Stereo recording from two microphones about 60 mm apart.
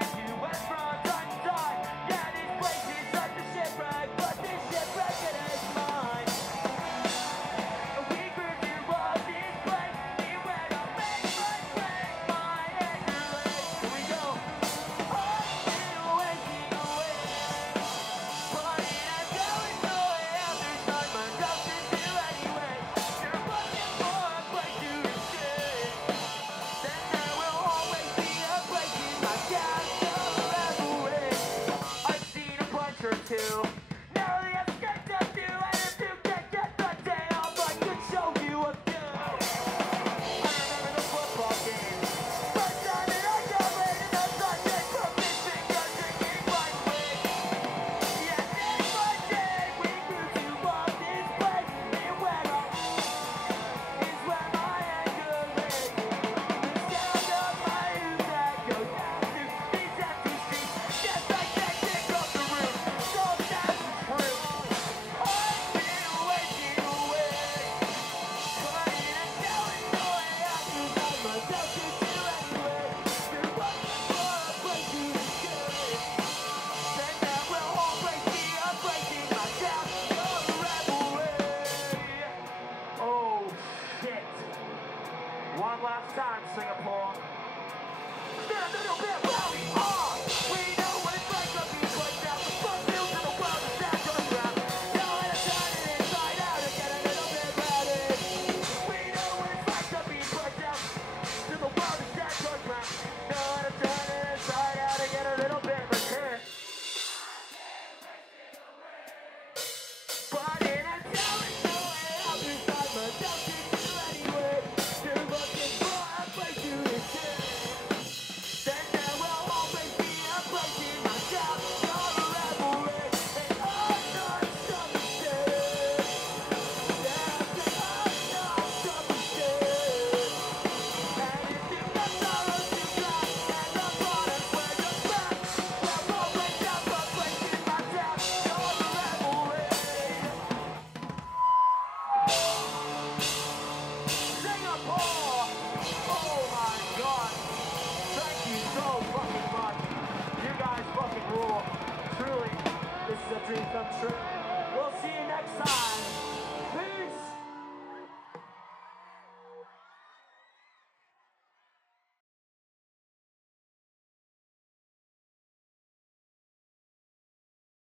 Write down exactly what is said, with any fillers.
One last time, Singapore. Stand a little bit where we are. We know what it's like to be pushed out. The fun feels in the world is down to the ground. Now let us turn it inside out and get a little bit ready. We know what it's like to be pushed out. To the world is down to the ground. Now let us turn it inside out and get a little bit ready. But in a talent, no way I'll decide myself to do anyway. You're looking for a place to sit. Then there will always be a place in myself. You're a rebel and I'm not sufficient. Yeah, I'm not sufficient. And if you let sorrow to God and the bottom where you're back, there'll always be a place in myself. You're a rebel. Singapore! Oh my god! Thank you so fucking much. You guys fucking rule. Truly, this is a dream come true. We'll see you next time. Peace!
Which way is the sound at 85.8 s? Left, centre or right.
Right.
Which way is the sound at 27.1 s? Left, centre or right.
Centre.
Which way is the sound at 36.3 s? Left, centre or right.
Centre.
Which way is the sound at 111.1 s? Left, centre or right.
Centre.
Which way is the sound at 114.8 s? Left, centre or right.
Centre.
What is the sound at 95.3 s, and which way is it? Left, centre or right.
Music, centre.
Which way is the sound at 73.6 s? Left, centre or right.
Centre.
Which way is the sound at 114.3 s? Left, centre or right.
Centre.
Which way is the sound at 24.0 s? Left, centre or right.
Centre.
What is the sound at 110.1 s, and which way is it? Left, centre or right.
Drum kit, centre.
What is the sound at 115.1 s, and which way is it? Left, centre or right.
Drum kit, centre.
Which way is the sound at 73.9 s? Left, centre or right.
Centre.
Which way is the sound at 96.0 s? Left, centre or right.
Centre.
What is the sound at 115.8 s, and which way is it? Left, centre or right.
Music, centre.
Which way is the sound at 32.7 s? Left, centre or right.
Centre.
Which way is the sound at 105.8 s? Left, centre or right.
Centre.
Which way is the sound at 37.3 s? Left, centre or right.
Centre.